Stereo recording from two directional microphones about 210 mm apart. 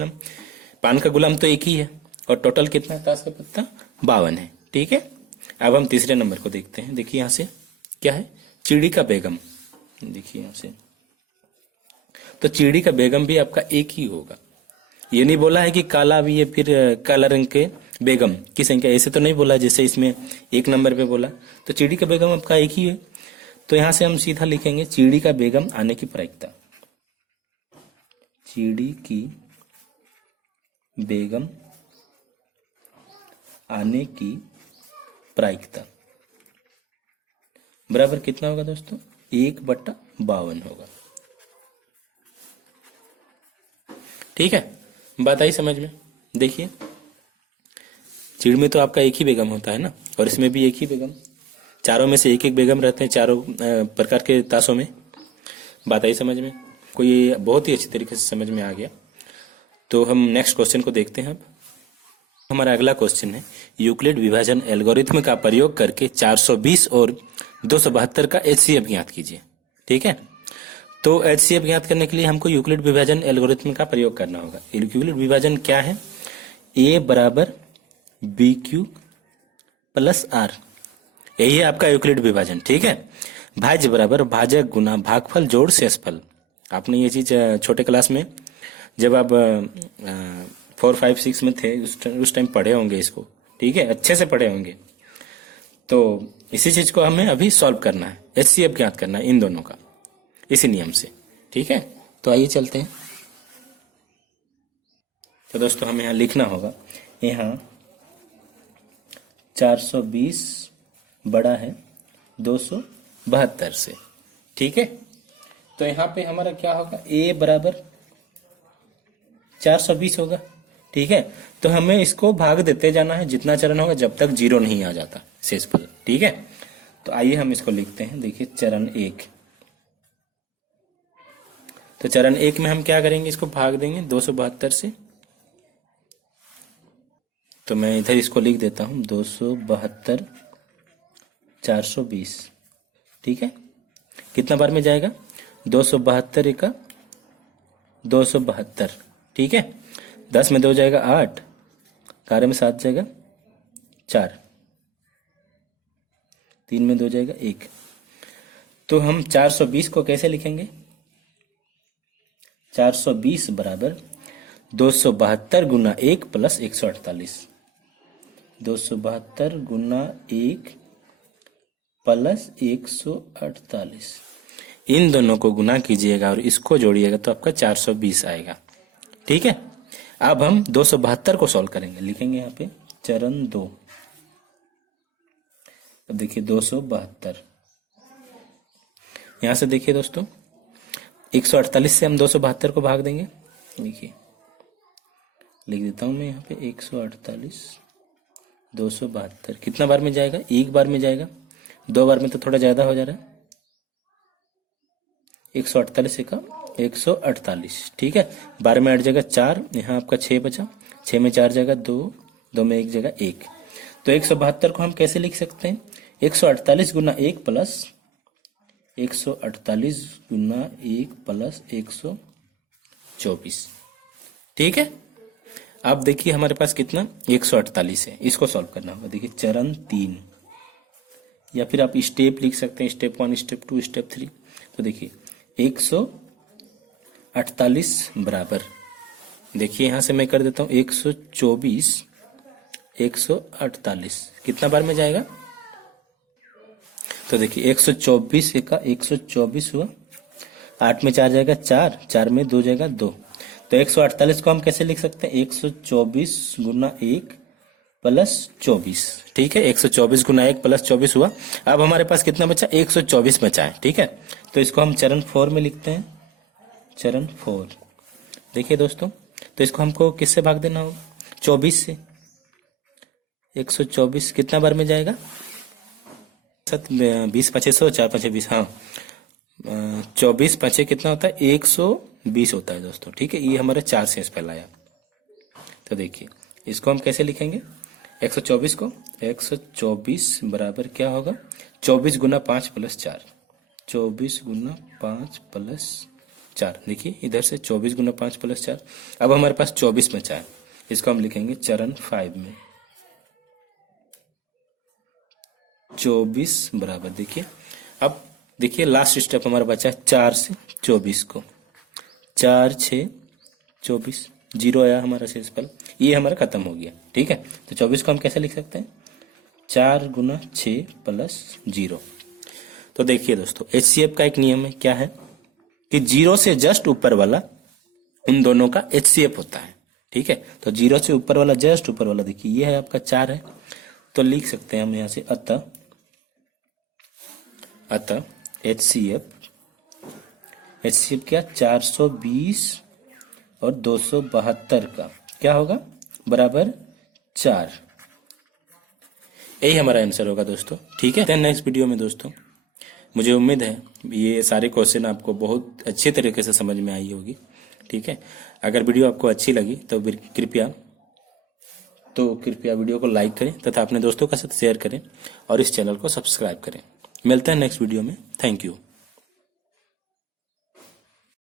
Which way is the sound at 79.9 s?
55° right (ahead or behind).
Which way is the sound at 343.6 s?
50° right (ahead or behind).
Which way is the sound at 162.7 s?
50° right (ahead or behind).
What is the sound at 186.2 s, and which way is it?
Speech, 50° right (ahead or behind).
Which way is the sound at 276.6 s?
50° right (ahead or behind).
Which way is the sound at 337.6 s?
40° right (ahead or behind).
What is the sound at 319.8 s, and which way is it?
Speech, 50° right (ahead or behind).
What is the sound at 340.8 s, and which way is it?
Speech, 50° right (ahead or behind).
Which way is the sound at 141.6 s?
50° right (ahead or behind).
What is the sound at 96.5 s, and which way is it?
Speech, 50° right (ahead or behind).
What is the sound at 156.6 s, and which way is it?
Speech, 45° right (ahead or behind).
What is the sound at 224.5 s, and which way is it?
A woman's voice, 50° right (ahead or behind).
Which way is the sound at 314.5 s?
50° right (ahead or behind).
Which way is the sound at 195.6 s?
50° right (ahead or behind).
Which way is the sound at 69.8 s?
45° right (ahead or behind).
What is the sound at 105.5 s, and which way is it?
Speech, 40° right (ahead or behind).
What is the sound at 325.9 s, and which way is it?
Speech, 55° right (ahead or behind).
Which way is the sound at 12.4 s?
50° right (ahead or behind).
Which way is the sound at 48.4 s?
40° right (ahead or behind).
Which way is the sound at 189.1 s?
50° right (ahead or behind).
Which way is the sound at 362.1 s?
45° right (ahead or behind).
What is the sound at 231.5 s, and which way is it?
Speech, 50° right (ahead or behind).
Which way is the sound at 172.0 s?
45° right (ahead or behind).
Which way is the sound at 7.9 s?
35° right (ahead or behind).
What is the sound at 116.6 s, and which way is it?
Speech, 50° right (ahead or behind).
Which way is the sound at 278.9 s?
55° right (ahead or behind).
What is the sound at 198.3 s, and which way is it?
Speech, 50° right (ahead or behind).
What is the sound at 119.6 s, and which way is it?
Speech, 50° right (ahead or behind).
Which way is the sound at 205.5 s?
50° right (ahead or behind).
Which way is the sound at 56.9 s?
40° right (ahead or behind).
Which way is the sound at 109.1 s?
45° right (ahead or behind).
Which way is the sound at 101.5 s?
35° right (ahead or behind).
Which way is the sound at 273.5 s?
55° right (ahead or behind).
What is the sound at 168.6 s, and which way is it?
Speech, 45° right (ahead or behind).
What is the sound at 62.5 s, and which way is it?
A man's voice, 45° right (ahead or behind).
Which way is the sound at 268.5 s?
50° right (ahead or behind).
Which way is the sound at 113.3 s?
50° right (ahead or behind).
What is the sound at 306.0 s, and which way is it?
Speech, 55° right (ahead or behind).